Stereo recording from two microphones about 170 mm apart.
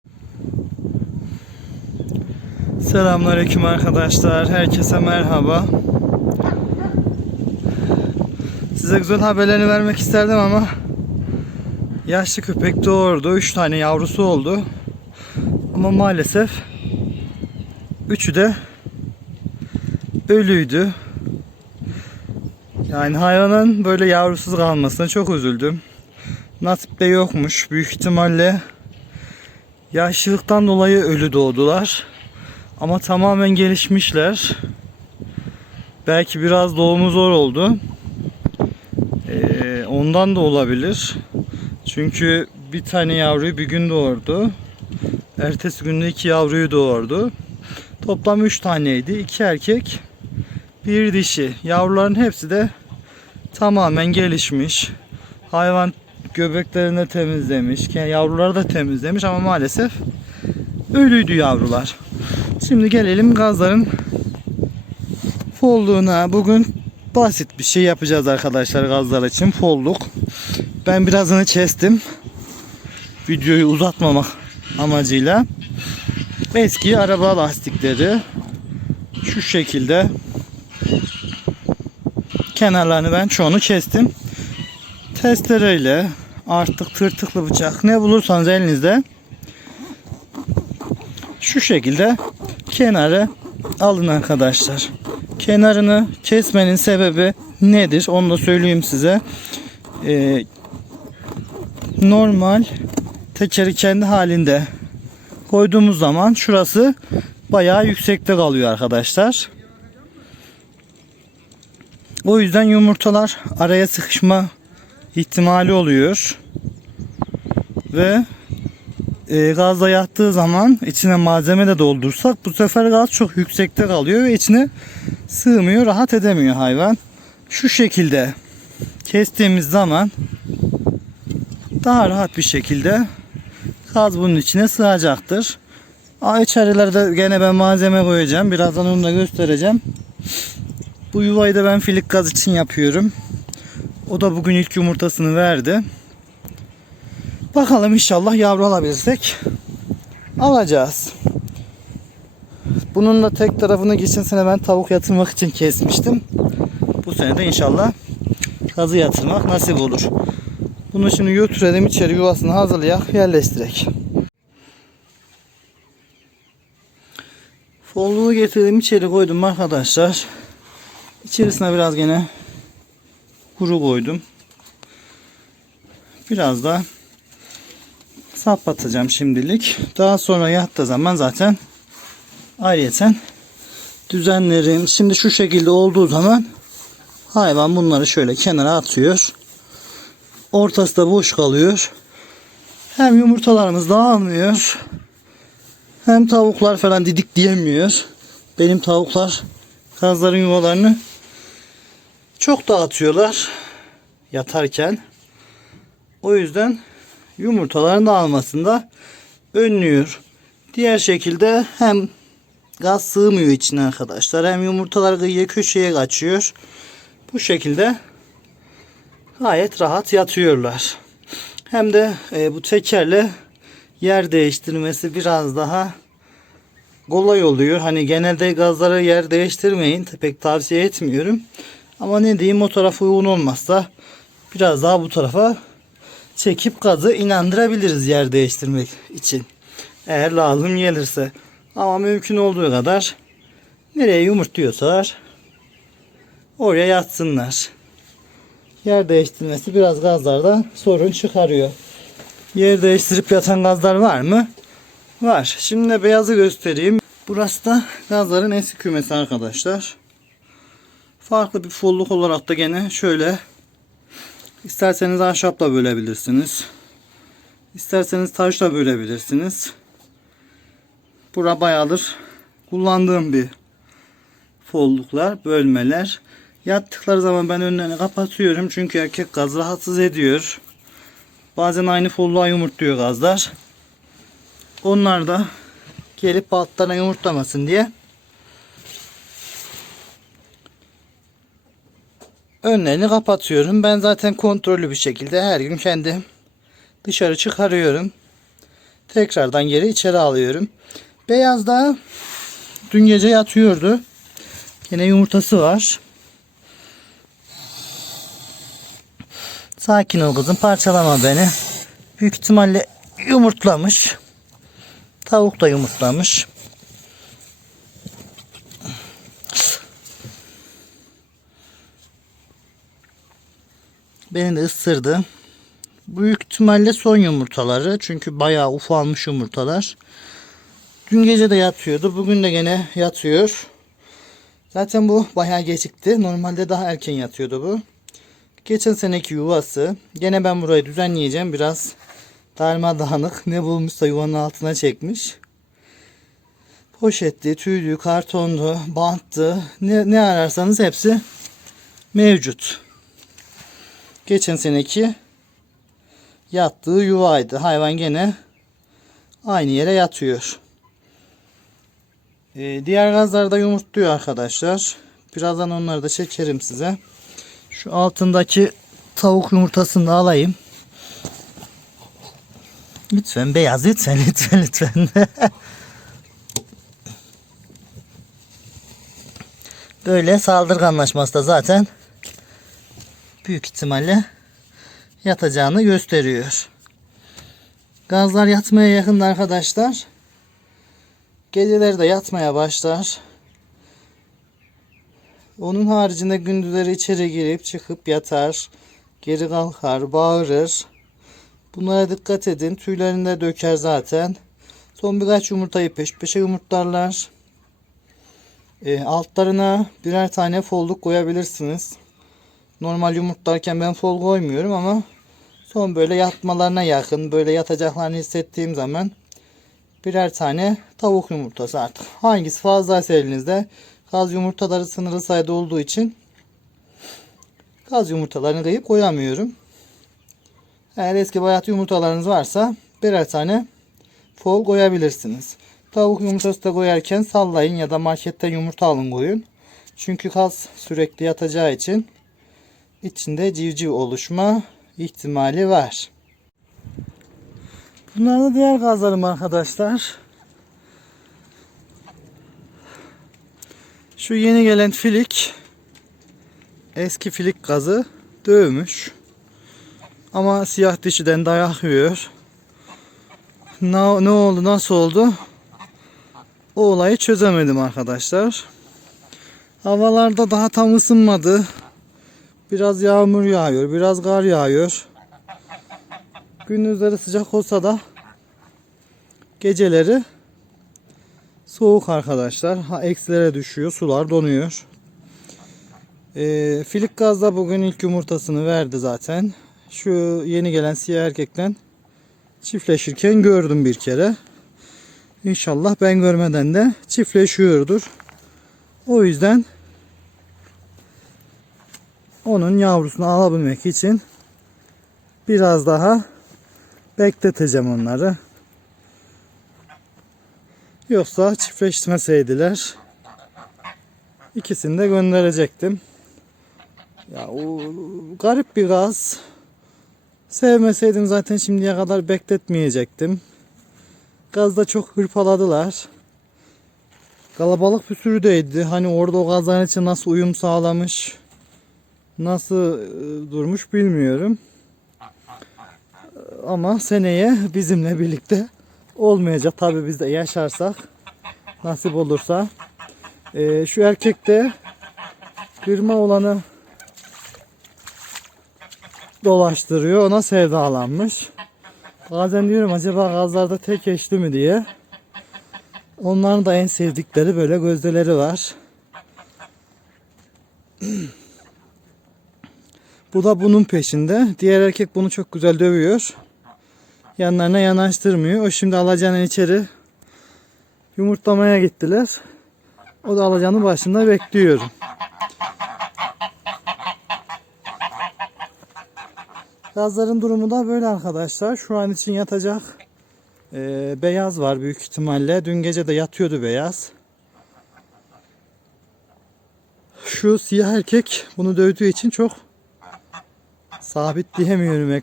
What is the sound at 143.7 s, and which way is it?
Speech, 5° right (ahead or behind).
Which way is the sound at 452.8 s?
Centre (ahead or behind).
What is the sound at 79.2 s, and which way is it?
Speech, 5° right (ahead or behind).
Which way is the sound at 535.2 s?
5° right (ahead or behind).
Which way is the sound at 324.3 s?
5° right (ahead or behind).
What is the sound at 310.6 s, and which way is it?
Speech, 10° right (ahead or behind).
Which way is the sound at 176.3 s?
5° right (ahead or behind).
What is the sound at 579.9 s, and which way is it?
Speech, 20° right (ahead or behind).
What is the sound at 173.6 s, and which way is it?
Speech, 20° right (ahead or behind).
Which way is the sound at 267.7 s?
Centre (ahead or behind).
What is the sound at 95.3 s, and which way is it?
Speech, centre (ahead or behind).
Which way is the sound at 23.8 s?
10° right (ahead or behind).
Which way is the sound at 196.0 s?
20° right (ahead or behind).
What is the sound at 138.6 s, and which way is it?
Speech, 20° right (ahead or behind).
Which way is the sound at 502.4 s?
10° left (ahead or behind).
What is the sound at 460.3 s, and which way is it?
A man's voice, centre (ahead or behind).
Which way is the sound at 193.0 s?
Centre (ahead or behind).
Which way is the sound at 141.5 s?
10° right (ahead or behind).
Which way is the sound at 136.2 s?
20° right (ahead or behind).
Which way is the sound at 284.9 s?
5° right (ahead or behind).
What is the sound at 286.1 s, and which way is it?
Speech, 5° left (ahead or behind).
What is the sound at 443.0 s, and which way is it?
Speech, 5° left (ahead or behind).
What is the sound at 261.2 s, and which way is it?
A man's voice, centre (ahead or behind).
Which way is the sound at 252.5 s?
15° left (ahead or behind).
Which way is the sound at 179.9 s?
40° right (ahead or behind).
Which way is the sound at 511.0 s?
Centre (ahead or behind).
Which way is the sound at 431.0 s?
Centre (ahead or behind).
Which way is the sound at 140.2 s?
35° right (ahead or behind).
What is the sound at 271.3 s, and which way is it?
Speech, 5° right (ahead or behind).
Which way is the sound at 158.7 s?
35° right (ahead or behind).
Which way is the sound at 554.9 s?
25° right (ahead or behind).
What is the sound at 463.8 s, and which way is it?
A man's voice, centre (ahead or behind).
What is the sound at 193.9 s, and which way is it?
Speech, 15° right (ahead or behind).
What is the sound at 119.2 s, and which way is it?
Speech, 15° right (ahead or behind).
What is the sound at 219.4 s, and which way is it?
A man's voice, 10° right (ahead or behind).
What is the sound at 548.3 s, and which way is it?
Speech, centre (ahead or behind).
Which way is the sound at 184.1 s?
30° right (ahead or behind).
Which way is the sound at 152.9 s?
10° right (ahead or behind).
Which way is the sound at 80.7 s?
60° right (ahead or behind).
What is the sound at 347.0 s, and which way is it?
Speech, centre (ahead or behind).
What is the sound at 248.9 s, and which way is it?
Speech, 25° left (ahead or behind).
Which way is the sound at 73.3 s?
5° right (ahead or behind).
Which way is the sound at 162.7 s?
20° left (ahead or behind).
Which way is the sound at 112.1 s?
15° right (ahead or behind).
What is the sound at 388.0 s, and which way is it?
Speech, centre (ahead or behind).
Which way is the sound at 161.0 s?
5° right (ahead or behind).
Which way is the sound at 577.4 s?
5° left (ahead or behind).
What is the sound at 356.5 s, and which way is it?
Speech, centre (ahead or behind).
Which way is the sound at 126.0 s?
20° right (ahead or behind).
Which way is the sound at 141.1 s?
30° right (ahead or behind).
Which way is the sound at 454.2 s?
Centre (ahead or behind).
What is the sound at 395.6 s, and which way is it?
Speech, 5° left (ahead or behind).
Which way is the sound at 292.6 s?
Centre (ahead or behind).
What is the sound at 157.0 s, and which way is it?
Speech, 15° right (ahead or behind).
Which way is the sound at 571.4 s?
10° left (ahead or behind).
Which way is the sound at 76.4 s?
Centre (ahead or behind).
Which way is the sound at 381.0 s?
Centre (ahead or behind).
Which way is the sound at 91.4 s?
10° right (ahead or behind).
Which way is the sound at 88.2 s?
Centre (ahead or behind).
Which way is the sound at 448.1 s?
10° right (ahead or behind).